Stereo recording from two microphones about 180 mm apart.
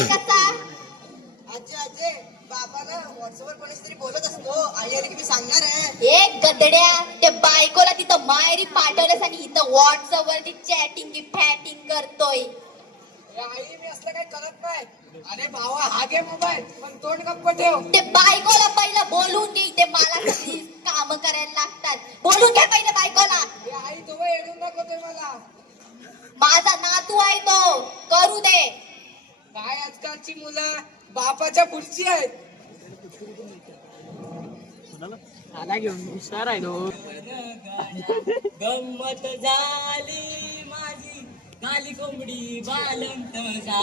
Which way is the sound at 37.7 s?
45° left (ahead or behind).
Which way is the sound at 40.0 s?
25° right (ahead or behind).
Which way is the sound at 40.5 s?
50° right (ahead or behind).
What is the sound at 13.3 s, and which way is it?
Speech, 25° right (ahead or behind).